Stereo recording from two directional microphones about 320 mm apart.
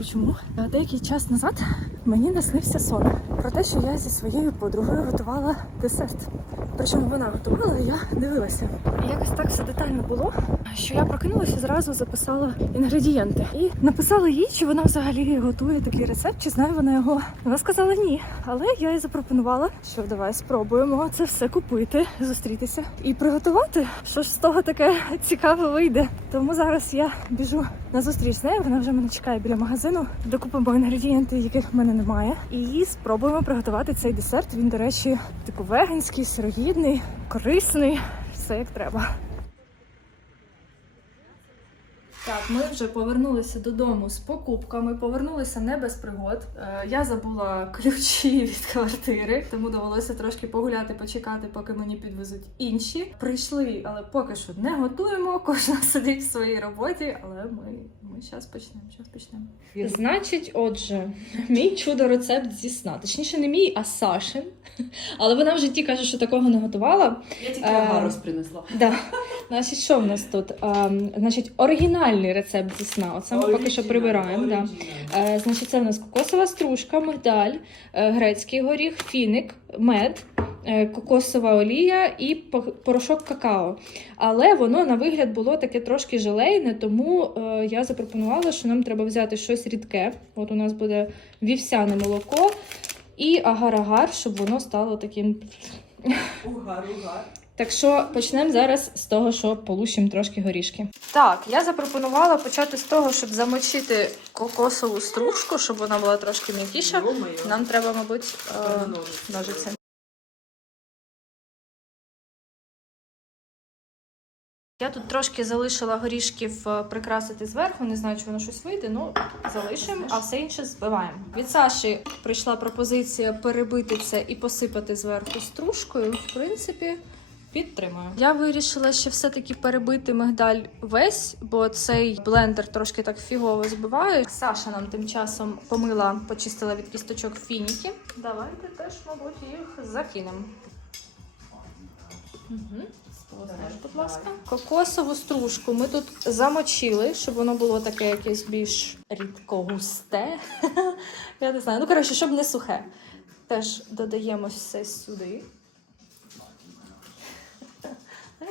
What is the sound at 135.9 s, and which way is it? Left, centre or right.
A woman's voice, centre.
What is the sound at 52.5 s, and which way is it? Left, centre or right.
A woman's voice, centre.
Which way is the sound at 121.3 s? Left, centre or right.
Centre.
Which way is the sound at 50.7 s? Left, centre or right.
Centre.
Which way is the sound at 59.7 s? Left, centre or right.
Centre.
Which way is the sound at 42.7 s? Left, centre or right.
Centre.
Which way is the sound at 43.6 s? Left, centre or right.
Left.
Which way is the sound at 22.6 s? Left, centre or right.
Centre.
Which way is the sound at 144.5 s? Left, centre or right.
Centre.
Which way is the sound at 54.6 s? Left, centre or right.
Centre.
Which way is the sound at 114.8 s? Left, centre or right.
Centre.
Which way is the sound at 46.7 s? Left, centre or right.
Centre.